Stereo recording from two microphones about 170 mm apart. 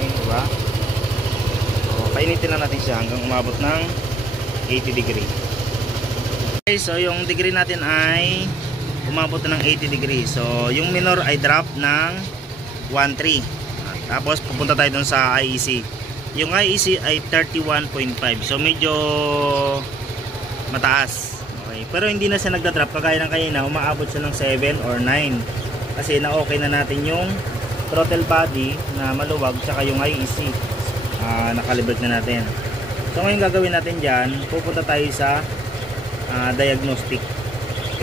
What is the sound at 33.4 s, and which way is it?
A man's voice, 5° left (ahead or behind).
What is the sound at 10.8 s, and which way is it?
Speech, 20° left (ahead or behind).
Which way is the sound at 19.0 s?
Centre (ahead or behind).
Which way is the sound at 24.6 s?
5° left (ahead or behind).